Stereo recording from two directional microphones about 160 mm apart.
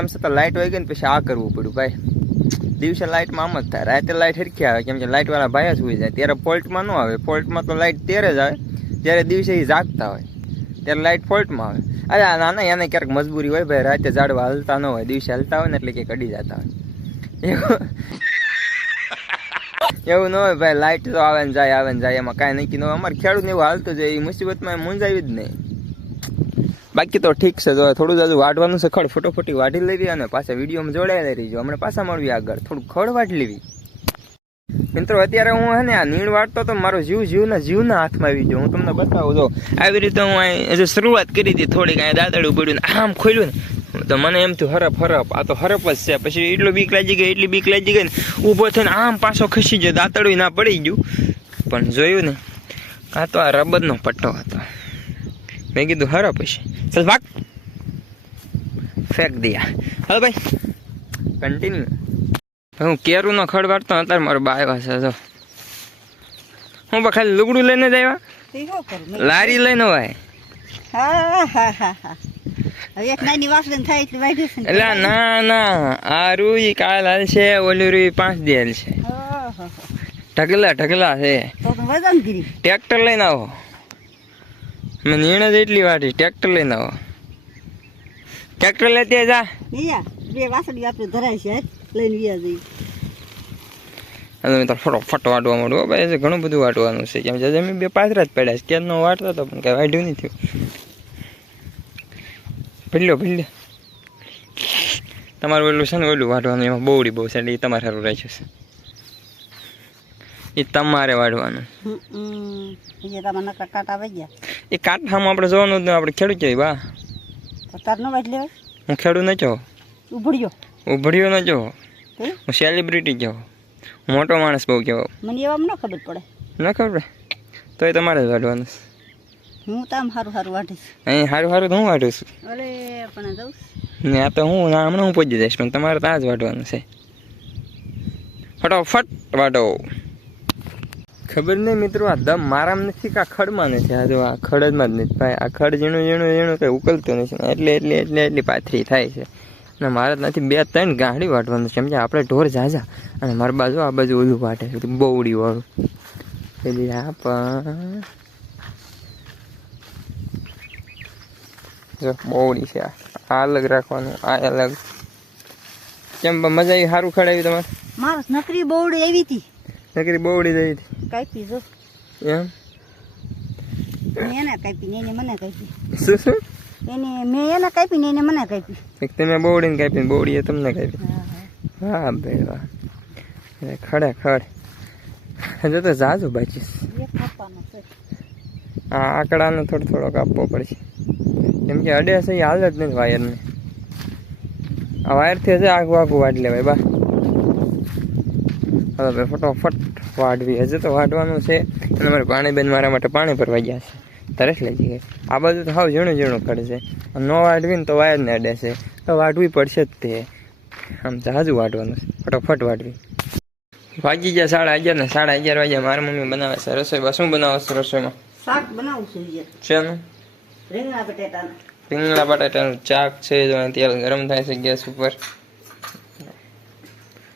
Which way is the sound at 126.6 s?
20° right (ahead or behind).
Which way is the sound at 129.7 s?
Centre (ahead or behind).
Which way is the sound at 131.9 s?
10° left (ahead or behind).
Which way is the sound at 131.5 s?
25° left (ahead or behind).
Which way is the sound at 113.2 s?
5° left (ahead or behind).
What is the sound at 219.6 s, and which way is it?
A man's voice, 10° left (ahead or behind).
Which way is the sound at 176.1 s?
10° left (ahead or behind).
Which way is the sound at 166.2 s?
25° left (ahead or behind).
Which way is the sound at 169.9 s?
10° left (ahead or behind).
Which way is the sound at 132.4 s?
25° right (ahead or behind).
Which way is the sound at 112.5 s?
15° left (ahead or behind).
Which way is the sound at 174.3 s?
90° right.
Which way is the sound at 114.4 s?
10° left (ahead or behind).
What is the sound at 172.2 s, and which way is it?
Speech, 25° left (ahead or behind).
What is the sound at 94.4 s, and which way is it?
Speech, 10° left (ahead or behind).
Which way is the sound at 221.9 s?
5° left (ahead or behind).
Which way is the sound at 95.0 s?
5° right (ahead or behind).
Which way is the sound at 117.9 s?
25° left (ahead or behind).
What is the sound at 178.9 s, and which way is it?
Speech, 15° left (ahead or behind).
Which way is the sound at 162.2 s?
20° left (ahead or behind).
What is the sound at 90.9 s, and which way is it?
Speech, 45° right (ahead or behind).